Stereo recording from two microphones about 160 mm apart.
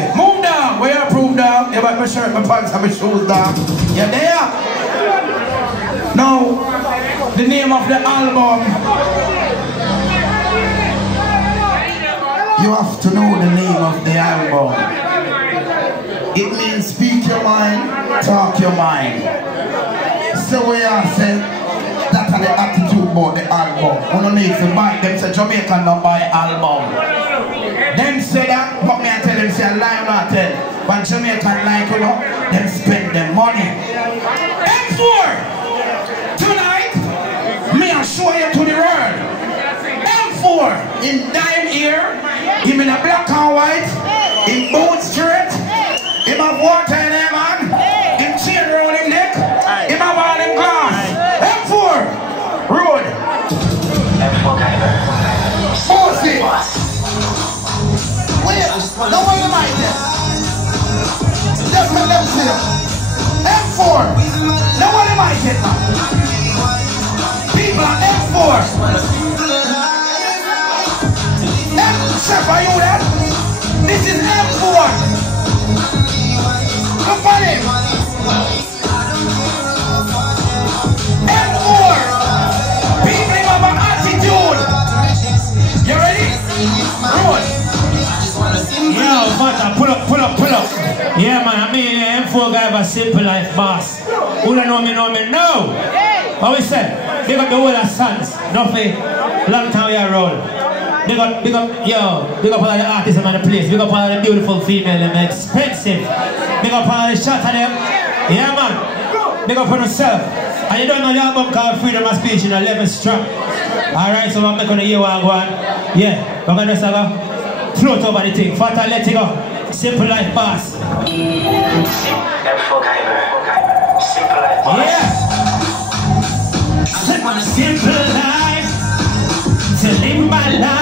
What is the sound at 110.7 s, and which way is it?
A man's voice, 30° right (ahead or behind).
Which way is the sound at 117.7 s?
30° right (ahead or behind).